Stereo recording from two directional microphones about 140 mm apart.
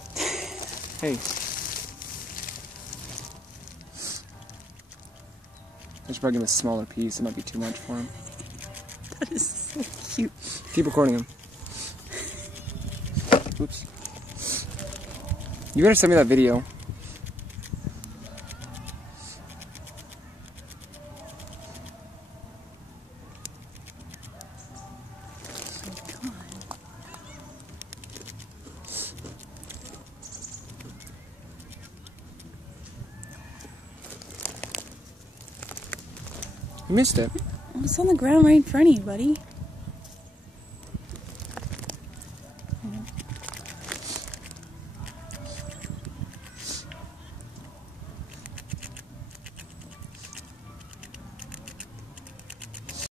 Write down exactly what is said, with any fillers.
Hey. I should probably give him a smaller piece. It might be too much for him. That is so cute. Keep recording him. Oops. You better send me that video. You missed it. It's on the ground right in front of you, buddy.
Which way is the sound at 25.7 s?
15° right (ahead or behind).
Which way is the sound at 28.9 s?
15° right (ahead or behind).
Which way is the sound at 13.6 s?
15° right (ahead or behind).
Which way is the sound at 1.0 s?
10° left (ahead or behind).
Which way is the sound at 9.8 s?
10° right (ahead or behind).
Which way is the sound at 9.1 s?
5° right (ahead or behind).